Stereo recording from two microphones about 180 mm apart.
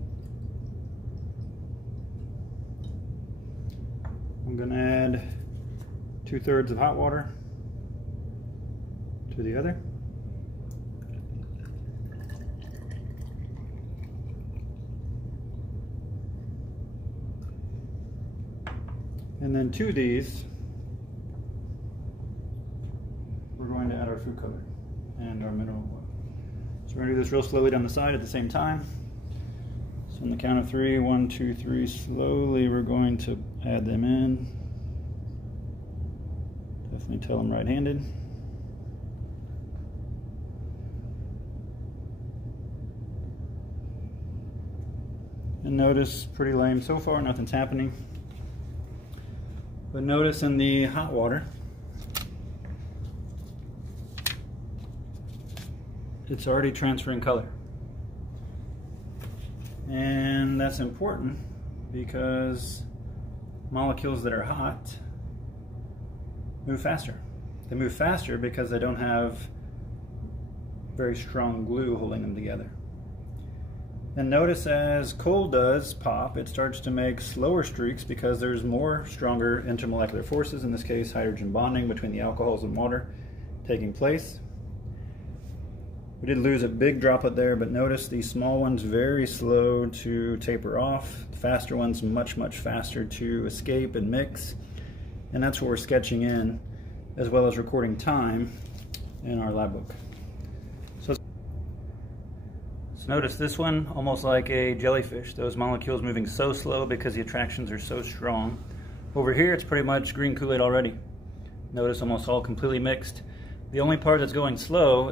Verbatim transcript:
I'm going to add two thirds of hot water to the other. And then to these, we're going to add our food color and our mineral oil. So we're going to do this real slowly down the side at the same time. So on the count of three, one, two, three, slowly we're going to add them in. Definitely tell them right-handed. And notice, pretty lame so far, nothing's happening. But notice in the hot water, it's already transferring color. And that's important because molecules that are hot move faster. They move faster because they don't have very strong glue holding them together. And notice as cold does pop, it starts to make slower streaks because there's more stronger intermolecular forces, in this case hydrogen bonding between the alcohols and water, taking place. We did lose a big droplet there, but notice these small ones very slow to taper off, the faster ones much, much faster to escape and mix. And that's what we're sketching in, as well as recording time in our lab book. So So notice this one, almost like a jellyfish, those molecules moving so slow because the attractions are so strong. Over here it's pretty much green Kool-Aid already. Notice almost all completely mixed. The only part that's going slow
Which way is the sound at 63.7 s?
50° left (ahead or behind).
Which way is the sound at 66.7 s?
45° left (ahead or behind).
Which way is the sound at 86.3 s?
45° left (ahead or behind).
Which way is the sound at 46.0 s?
65° left (ahead or behind).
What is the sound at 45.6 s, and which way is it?
Speech, 60° left (ahead or behind).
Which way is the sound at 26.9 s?
55° left (ahead or behind).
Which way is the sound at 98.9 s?
50° left (ahead or behind).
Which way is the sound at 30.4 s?
50° left (ahead or behind).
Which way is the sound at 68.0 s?
45° left (ahead or behind).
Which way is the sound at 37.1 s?
50° left (ahead or behind).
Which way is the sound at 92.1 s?
50° left (ahead or behind).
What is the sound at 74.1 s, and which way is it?
Speech, 50° left (ahead or behind).